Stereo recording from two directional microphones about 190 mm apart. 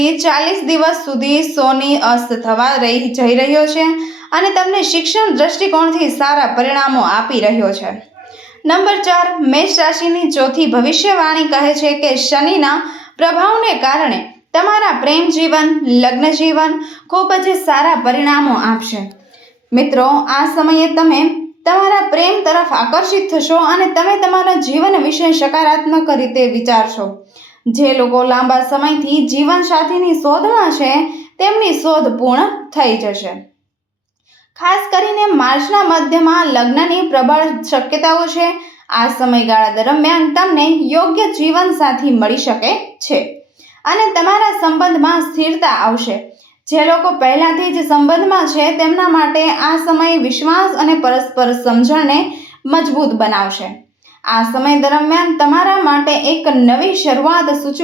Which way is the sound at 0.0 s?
5° right (ahead or behind).